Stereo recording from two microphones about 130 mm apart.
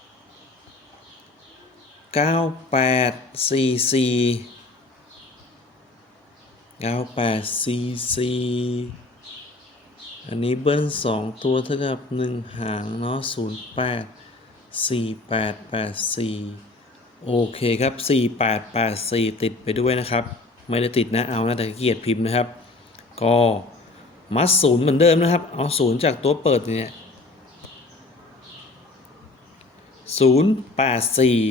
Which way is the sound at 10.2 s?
45° left (ahead or behind).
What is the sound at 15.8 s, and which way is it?
Speech, 45° left (ahead or behind).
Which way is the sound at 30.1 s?
55° left (ahead or behind).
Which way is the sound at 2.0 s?
50° left (ahead or behind).